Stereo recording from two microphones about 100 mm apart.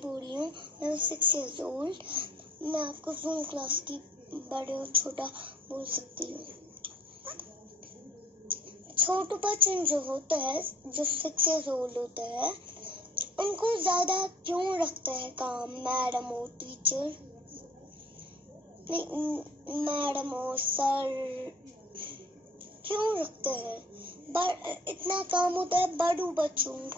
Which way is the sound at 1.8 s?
55° right (ahead or behind).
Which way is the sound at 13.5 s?
55° right (ahead or behind).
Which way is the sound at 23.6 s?
55° right (ahead or behind).